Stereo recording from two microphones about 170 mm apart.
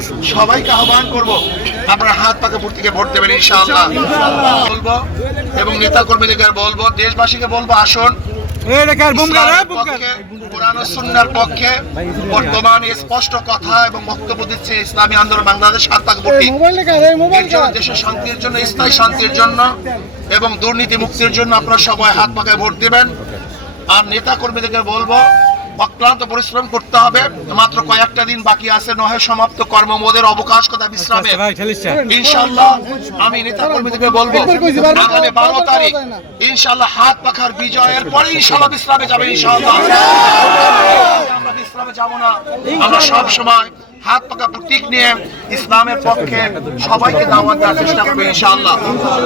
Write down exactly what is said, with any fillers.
সবাইকে আহ্বান করবো আপনারা হাত পাকে ভর্তিকে ভোট দেবেন ইনশাআল্লাহ বলবো, এবং নেতা কর্মীদেরকে বলবো, দেশবাসীকে বলবো আসুন কোরআন ও সুন্নাহর পক্ষে বর্তমান স্পষ্ট কথা এবং বক্তব্য দিচ্ছে ইসলামী আন্দোলন বাংলাদেশ হাত পাকে ভর্তি। দেশের শান্তির জন্য, স্থায়ী শান্তির জন্য এবং দুর্নীতি মুক্তির জন্য আপনারা সবাই হাত পাকে ভোট দেবেন। আর নেতা কর্মীদেরকে বলবো অক্লান্ত পরিশ্রম করতে হবে, মাত্র কয়েকটা দিন বাকি আছে, নহে সমাপ্ত কর্মমোদের অবকাশ কথা বিশ্রামে। ইনশাআল্লাহ আমি নেতা কর্মীদেরকে বলবো আগামী বারো তারিখ ইনশাআল্লাহ হাত পাখার বিজয়ের পরে ইনশাআল্লাহ বিশ্রামে যাবে। ইনশাআল্লাহ আমরা বিশ্রামে যাব না, আমরা সব সময় হাত পাকা প্রতীক নিয়ে ইসলামের পক্ষে সবাইকে দাওয়াত দেওয়ার চেষ্টা করবো ইনশাআল্লাহ।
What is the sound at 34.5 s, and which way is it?
Speech, 45° right (ahead or behind).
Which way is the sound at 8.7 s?
20° left (ahead or behind).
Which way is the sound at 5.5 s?
30° left (ahead or behind).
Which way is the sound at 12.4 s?
35° left (ahead or behind).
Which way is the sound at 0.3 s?
40° left (ahead or behind).